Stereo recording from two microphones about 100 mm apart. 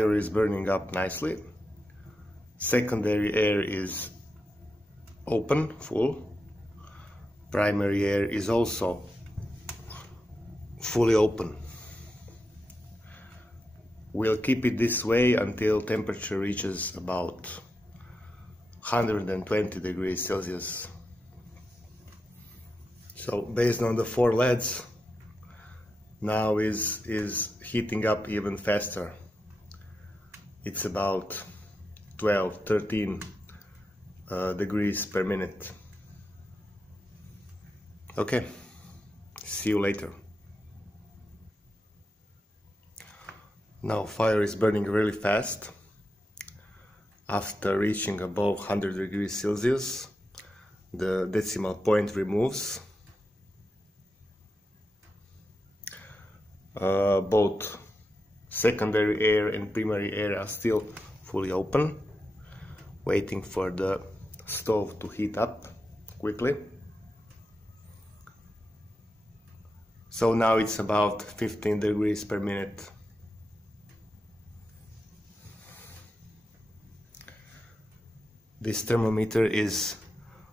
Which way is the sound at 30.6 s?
15° left (ahead or behind).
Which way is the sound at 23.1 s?
15° left (ahead or behind).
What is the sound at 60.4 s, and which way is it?
Speech, 20° left (ahead or behind).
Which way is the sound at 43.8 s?
10° left (ahead or behind).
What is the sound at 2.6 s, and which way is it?
Speech, 15° left (ahead or behind).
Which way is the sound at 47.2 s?
15° left (ahead or behind).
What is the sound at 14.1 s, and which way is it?
Speech, 20° left (ahead or behind).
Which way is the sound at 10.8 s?
5° left (ahead or behind).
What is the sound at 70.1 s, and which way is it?
Speech, 10° left (ahead or behind).